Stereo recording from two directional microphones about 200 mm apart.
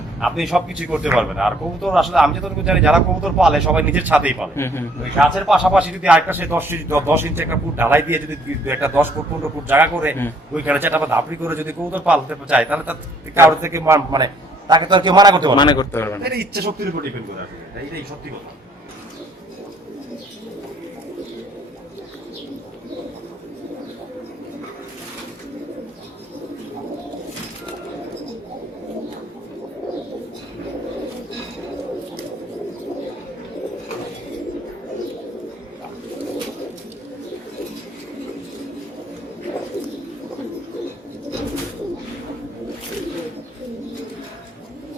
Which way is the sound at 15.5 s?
20° left (ahead or behind).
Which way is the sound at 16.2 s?
55° right (ahead or behind).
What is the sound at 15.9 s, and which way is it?
A man's voice, 10° left (ahead or behind).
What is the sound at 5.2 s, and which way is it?
A man's voice, centre (ahead or behind).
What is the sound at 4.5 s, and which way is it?
A man's voice, 10° left (ahead or behind).